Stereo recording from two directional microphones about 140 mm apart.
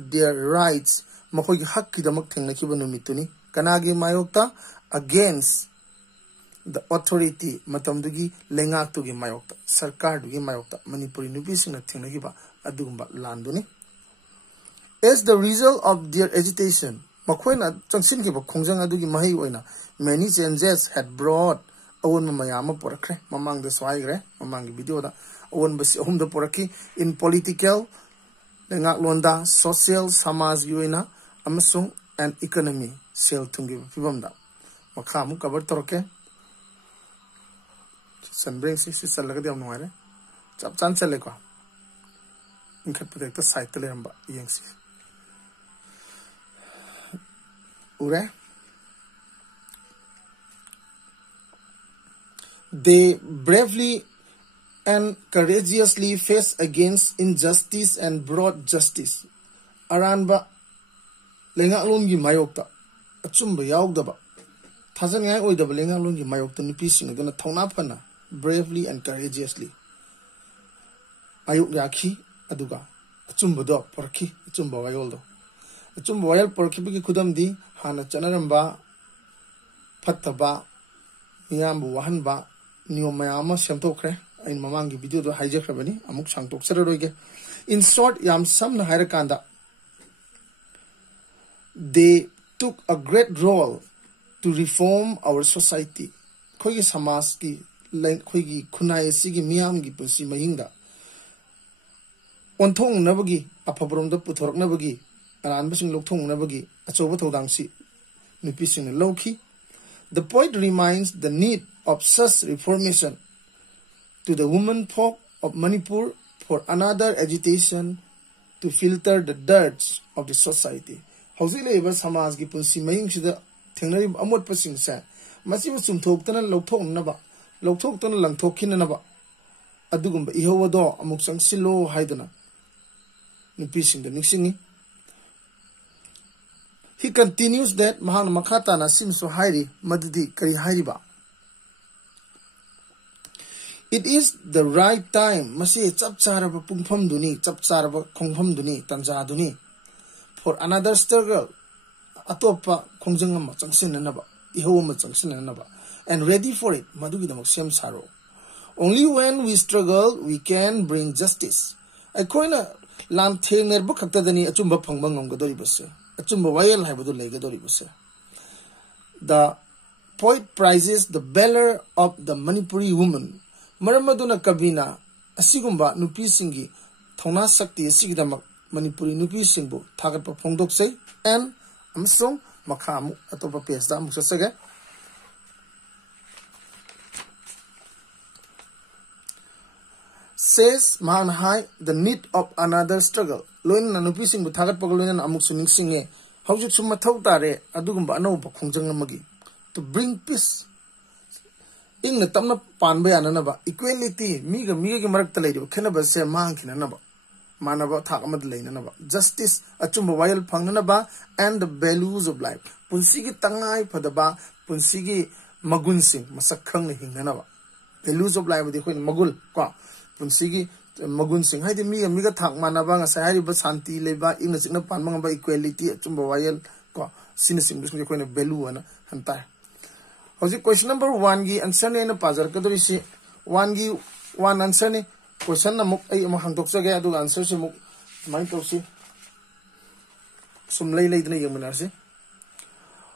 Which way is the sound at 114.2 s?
65° right (ahead or behind).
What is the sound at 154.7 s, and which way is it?
Speech, 50° right (ahead or behind).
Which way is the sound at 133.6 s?
60° right (ahead or behind).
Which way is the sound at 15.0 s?
25° right (ahead or behind).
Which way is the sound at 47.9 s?
25° right (ahead or behind).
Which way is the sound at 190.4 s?
25° right (ahead or behind).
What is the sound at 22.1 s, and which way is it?
Speech, 25° right (ahead or behind).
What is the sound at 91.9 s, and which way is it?
Speech, 75° right (ahead or behind).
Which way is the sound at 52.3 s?
35° right (ahead or behind).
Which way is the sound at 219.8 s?
25° right (ahead or behind).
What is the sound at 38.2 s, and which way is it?
Speech, 25° right (ahead or behind).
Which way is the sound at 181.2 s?
35° right (ahead or behind).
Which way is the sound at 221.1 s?
30° right (ahead or behind).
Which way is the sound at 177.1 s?
50° right (ahead or behind).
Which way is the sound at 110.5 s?
70° right (ahead or behind).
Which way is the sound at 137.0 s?
65° right (ahead or behind).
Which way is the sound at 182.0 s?
25° right (ahead or behind).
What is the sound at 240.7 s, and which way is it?
Speech, 20° right (ahead or behind).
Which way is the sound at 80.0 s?
60° right (ahead or behind).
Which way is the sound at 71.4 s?
60° right (ahead or behind).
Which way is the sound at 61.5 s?
60° right (ahead or behind).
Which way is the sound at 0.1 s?
25° right (ahead or behind).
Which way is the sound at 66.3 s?
65° right (ahead or behind).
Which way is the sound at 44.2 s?
20° right (ahead or behind).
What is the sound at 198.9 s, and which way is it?
Speech, 25° right (ahead or behind).